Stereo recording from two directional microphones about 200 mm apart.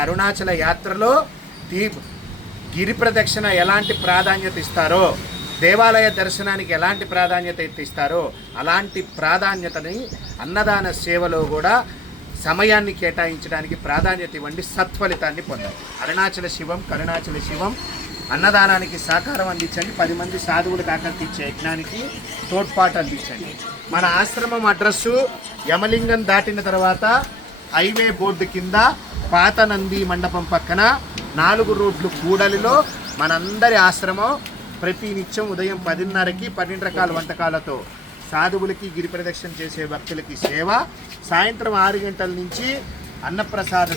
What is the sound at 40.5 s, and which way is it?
A woman's voice, 5° right (ahead or behind).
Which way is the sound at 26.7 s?
20° left (ahead or behind).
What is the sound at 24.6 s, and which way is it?
Speech, centre (ahead or behind).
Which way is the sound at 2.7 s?
10° right (ahead or behind).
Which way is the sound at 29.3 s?
Centre (ahead or behind).